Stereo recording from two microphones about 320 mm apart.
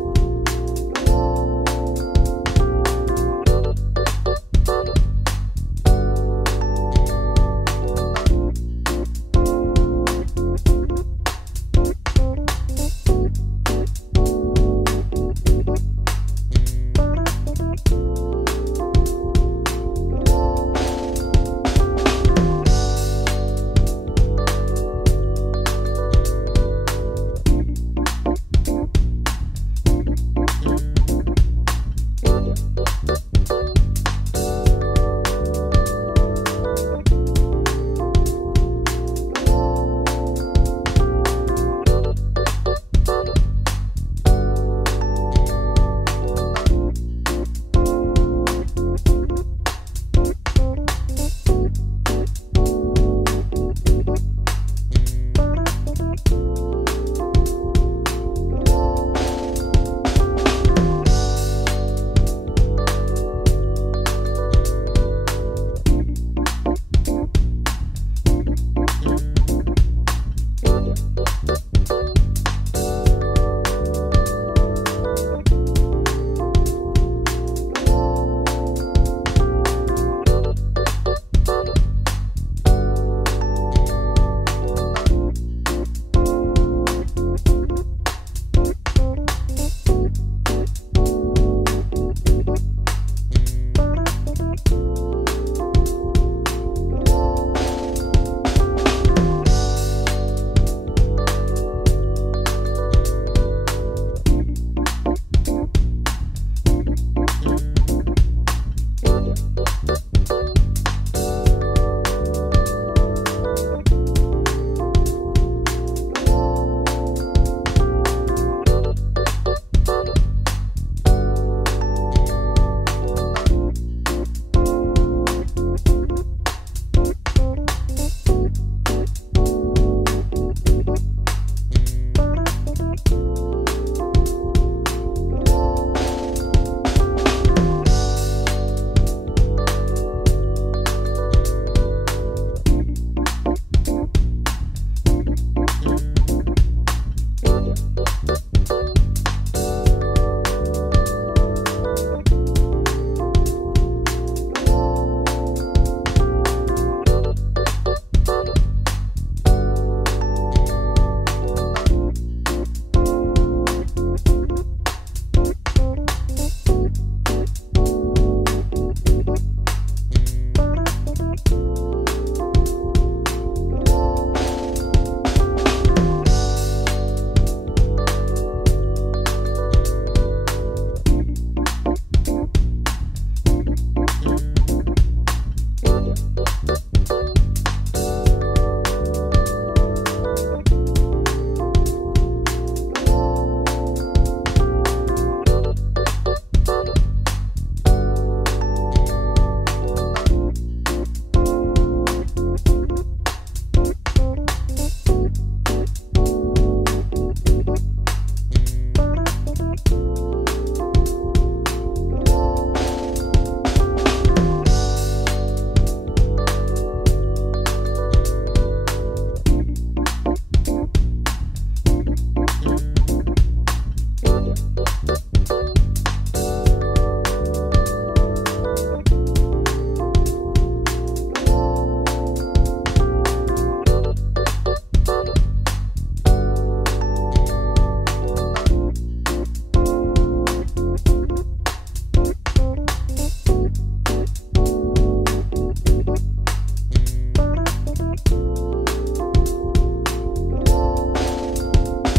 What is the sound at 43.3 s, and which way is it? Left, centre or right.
Music, centre.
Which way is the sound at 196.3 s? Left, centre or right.
Centre.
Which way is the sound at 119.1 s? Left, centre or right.
Left.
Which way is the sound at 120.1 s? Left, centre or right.
Centre.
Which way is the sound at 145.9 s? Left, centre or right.
Centre.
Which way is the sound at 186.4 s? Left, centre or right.
Right.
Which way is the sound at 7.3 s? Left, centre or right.
Centre.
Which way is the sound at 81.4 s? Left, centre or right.
Centre.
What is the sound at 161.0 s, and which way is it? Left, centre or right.
Music, centre.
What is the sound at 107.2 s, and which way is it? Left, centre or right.
Music, centre.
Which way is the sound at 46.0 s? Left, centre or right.
Centre.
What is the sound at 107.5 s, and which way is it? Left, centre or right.
Music, centre.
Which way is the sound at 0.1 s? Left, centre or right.
Centre.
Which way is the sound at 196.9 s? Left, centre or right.
Centre.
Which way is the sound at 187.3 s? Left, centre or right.
Centre.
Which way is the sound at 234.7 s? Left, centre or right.
Centre.